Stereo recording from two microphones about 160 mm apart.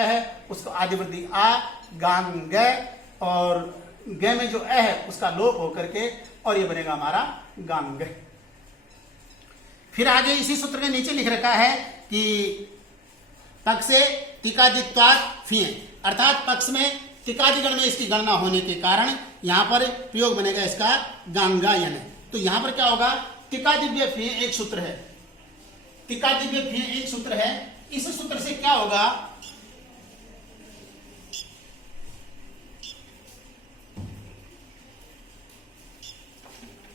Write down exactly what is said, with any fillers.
है उसको आदिवृद्धि आ, गांग ग, और ग में जो अ है उसका लोप होकर के और ये बनेगा हमारा गांग। फिर आगे इसी सूत्र के नीचे लिख रखा है कि पक्ष से टिकादित्वात् फिए, अर्थात पक्ष में टिकादिगण में इसकी गणना होने के कारण यहां पर प्रयोग बनेगा इसका गांगायन। तो यहां पर क्या होगा, टिकादिव्य फिए एक सूत्र है, टिकादिव्य फिए एक सूत्र है। इस सूत्र से क्या होगा,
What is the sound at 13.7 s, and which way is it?
A woman's voice, 20° right (ahead or behind).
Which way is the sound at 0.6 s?
15° right (ahead or behind).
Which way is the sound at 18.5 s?
10° right (ahead or behind).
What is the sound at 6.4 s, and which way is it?
A man's voice, 10° right (ahead or behind).